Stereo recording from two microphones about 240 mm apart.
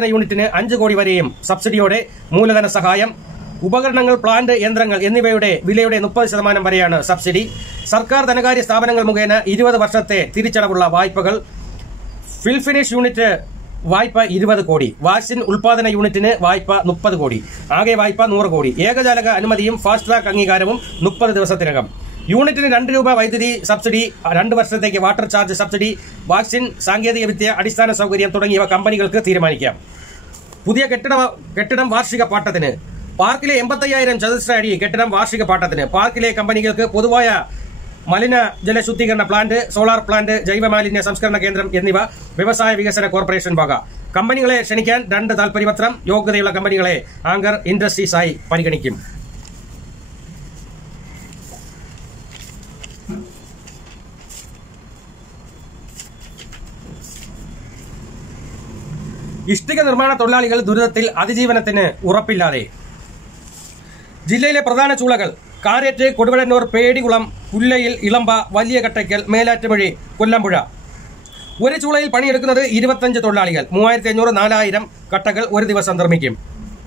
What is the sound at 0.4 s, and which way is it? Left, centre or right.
A man's voice, centre.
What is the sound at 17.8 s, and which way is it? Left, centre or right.
Speech, left.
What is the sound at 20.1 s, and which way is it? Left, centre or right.
A man's voice, centre.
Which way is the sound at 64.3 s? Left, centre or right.
Centre.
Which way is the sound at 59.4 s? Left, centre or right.
Centre.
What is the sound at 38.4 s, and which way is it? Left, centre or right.
A man's voice, centre.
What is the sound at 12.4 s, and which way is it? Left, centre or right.
A man's voice, centre.